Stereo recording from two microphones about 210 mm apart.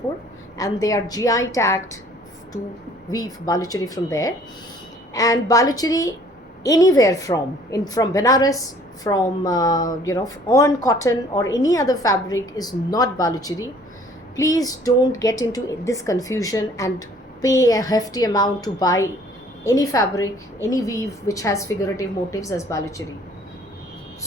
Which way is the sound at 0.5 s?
15° left (ahead or behind).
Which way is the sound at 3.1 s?
15° left (ahead or behind).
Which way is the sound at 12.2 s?
15° left (ahead or behind).